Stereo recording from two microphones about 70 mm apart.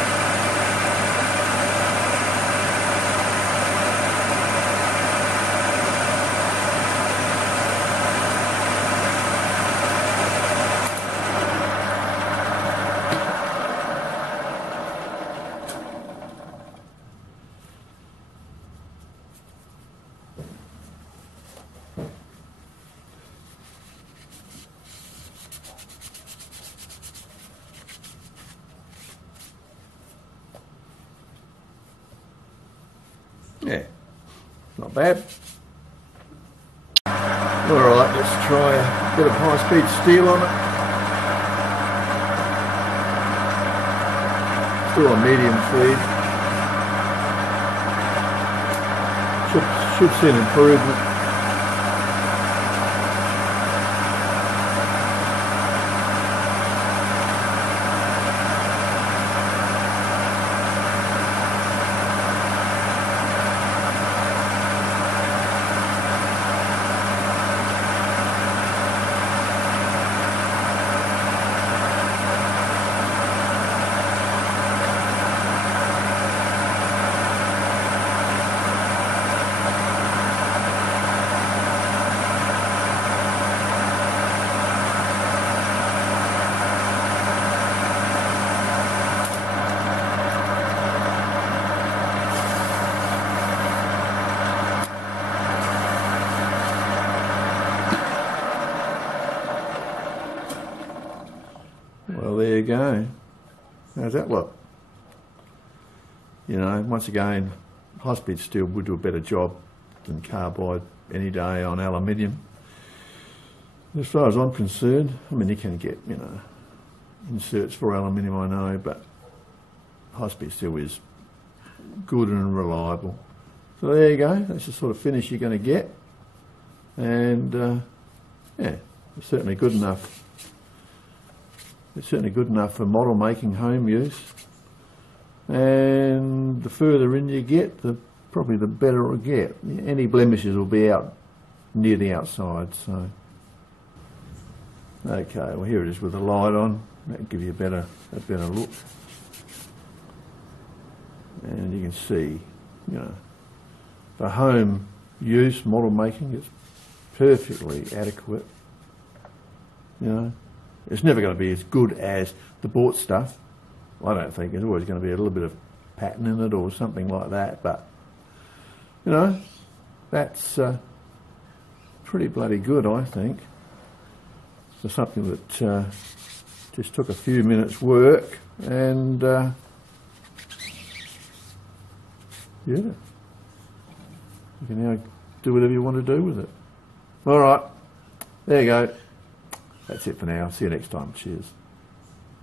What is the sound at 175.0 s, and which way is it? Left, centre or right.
A man's voice, left.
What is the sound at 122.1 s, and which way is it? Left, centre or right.
Speech, centre.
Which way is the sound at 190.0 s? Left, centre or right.
Left.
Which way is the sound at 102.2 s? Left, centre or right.
Centre.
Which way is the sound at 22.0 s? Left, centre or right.
Centre.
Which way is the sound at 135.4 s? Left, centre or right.
Centre.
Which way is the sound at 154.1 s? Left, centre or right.
Left.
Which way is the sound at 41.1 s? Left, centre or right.
Centre.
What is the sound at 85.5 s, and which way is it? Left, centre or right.
Vehicle, centre.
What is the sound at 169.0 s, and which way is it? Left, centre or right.
Speech, left.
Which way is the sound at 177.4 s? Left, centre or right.
Left.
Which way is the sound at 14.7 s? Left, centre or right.
Centre.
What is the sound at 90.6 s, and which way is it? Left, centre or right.
Vehicle, centre.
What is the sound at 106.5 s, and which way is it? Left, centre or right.
Speech, centre.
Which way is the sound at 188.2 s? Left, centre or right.
Left.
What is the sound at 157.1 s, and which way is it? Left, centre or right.
Speech, left.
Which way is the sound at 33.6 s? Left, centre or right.
Centre.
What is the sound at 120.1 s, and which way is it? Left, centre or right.
Speech, centre.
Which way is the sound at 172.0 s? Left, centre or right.
Centre.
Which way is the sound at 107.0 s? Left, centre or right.
Centre.